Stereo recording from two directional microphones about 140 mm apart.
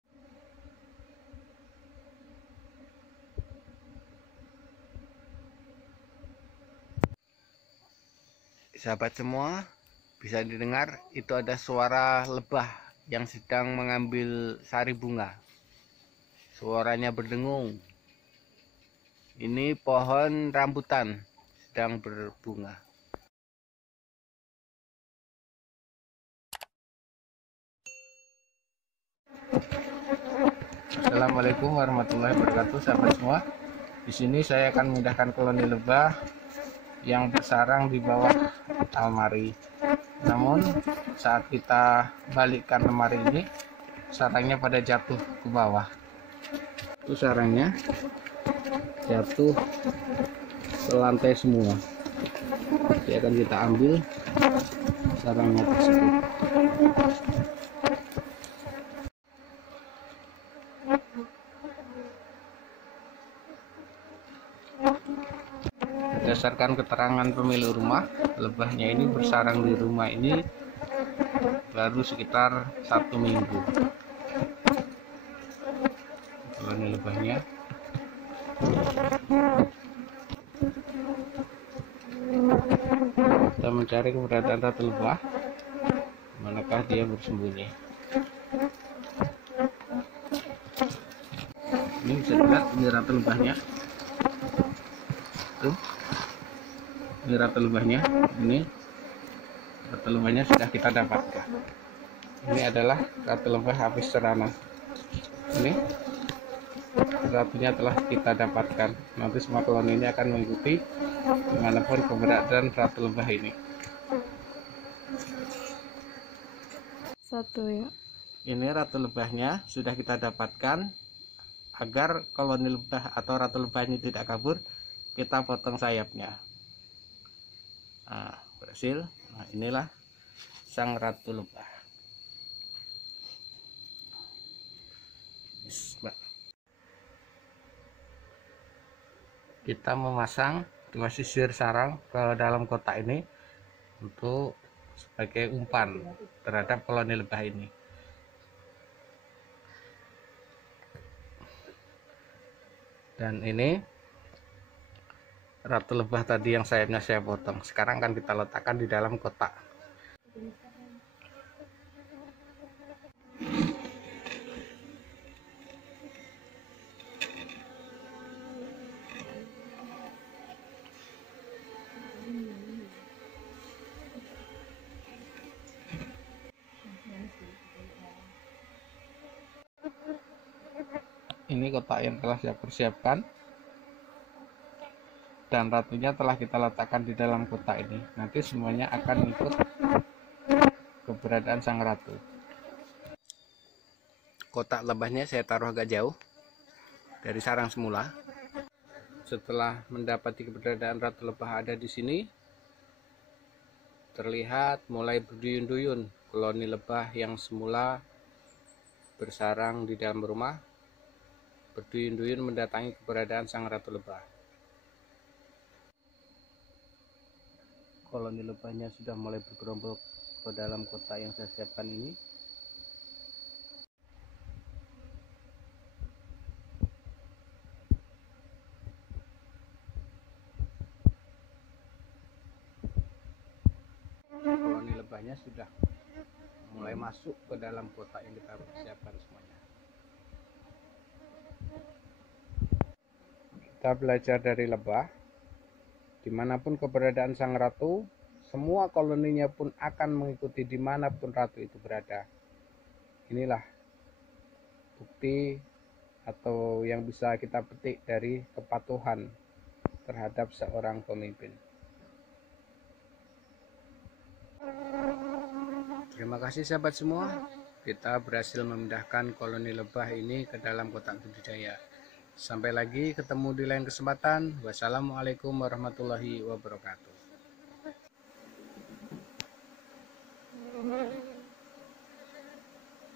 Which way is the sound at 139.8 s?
5° right (ahead or behind).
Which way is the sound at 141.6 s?
10° right (ahead or behind).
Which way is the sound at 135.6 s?
35° right (ahead or behind).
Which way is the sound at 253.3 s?
5° left (ahead or behind).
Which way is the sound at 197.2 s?
15° left (ahead or behind).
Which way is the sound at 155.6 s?
Centre (ahead or behind).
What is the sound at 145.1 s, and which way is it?
Speech, 10° right (ahead or behind).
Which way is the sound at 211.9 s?
30° left (ahead or behind).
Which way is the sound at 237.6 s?
Centre (ahead or behind).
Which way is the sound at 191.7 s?
35° right (ahead or behind).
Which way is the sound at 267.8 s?
15° left (ahead or behind).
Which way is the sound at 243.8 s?
Centre (ahead or behind).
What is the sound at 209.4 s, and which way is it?
Speech, 25° left (ahead or behind).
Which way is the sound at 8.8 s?
15° left (ahead or behind).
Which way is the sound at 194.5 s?
20° left (ahead or behind).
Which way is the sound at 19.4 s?
15° left (ahead or behind).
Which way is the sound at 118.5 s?
35° right (ahead or behind).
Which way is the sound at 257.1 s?
10° left (ahead or behind).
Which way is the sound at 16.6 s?
15° left (ahead or behind).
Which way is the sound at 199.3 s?
30° left (ahead or behind).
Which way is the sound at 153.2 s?
Centre (ahead or behind).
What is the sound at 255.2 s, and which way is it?
A man's voice, 5° left (ahead or behind).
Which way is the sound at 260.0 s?
5° left (ahead or behind).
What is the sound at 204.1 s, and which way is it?
Speech, 25° left (ahead or behind).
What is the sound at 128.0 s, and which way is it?
Speech, 30° right (ahead or behind).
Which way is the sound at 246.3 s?
Centre (ahead or behind).